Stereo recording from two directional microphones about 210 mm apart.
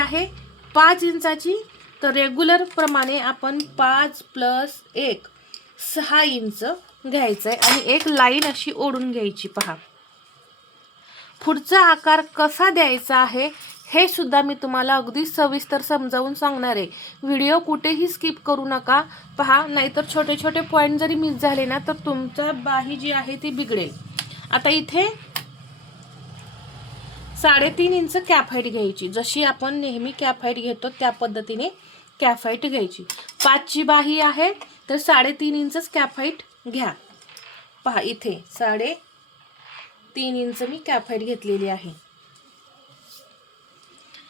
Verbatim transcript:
आहे पाच इंचाची, तर रेग्युलर प्रमाणे आपण पाच प्लस एक सहा इंच घ्यायचं आहे आणि एक लाईन अशी ओढून घ्यायची. पहा, पुढचा आकार कसा द्यायचा आहे हे सुद्धा मी तुम्हाला अगदी सविस्तर समजावून सांगणार आहे. व्हिडिओ कुठेही स्किप करू नका. पहा, नाहीतर छोटे छोटे पॉईंट जरी मिस झाले ना तर तुमचा बाही जी आहे ती बिघडेल. आता इथे साडेतीन इंच कॅप हाईट घ्यायची. जशी आपण नेहमी कॅप हाईट घेतो त्या पद्धतीने कॅप हाईट घ्यायची. पाचची बाही आहे तर साडेतीन इंचच कॅप हाईट घ्या. पहा, इथे साडे तीन इंच मी कॅप हाईट घेतलेली आहे.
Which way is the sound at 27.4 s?
25° left (ahead or behind).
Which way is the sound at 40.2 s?
40° left (ahead or behind).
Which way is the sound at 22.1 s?
25° left (ahead or behind).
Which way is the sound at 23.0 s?
30° left (ahead or behind).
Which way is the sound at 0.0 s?
15° left (ahead or behind).